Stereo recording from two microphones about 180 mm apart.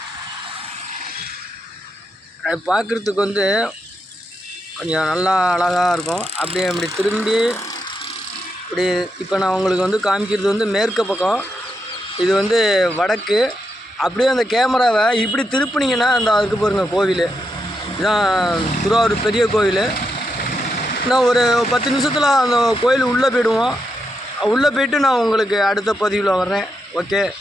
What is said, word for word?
அது பார்க்குறதுக்கு வந்து கொஞ்சம் நல்லா அழகாக இருக்கும். அப்படியே அப்படி திரும்பி இப்படி இப்போ நான் உங்களுக்கு வந்து காமிக்கிறது வந்து மேற்கு பக்கம், இது வந்து வடக்கு. அப்படியே அந்த கேமராவை இப்படி திருப்பினீங்கன்னா அந்த அதுக்கு பாருங்கள் கோவில், இதுதான் திருவாரூர் பெரிய கோவில். நான் ஒரு பத்து நிமிஷத்தில் அந்த கோயில் உள்ளே போயிடுவோம். உள்ளே போய்ட்டு நான் உங்களுக்கு அடுத்த பதிவில் வர்றேன். ஓகே.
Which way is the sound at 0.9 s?
50° right (ahead or behind).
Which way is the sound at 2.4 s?
5° right (ahead or behind).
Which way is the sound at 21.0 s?
Centre (ahead or behind).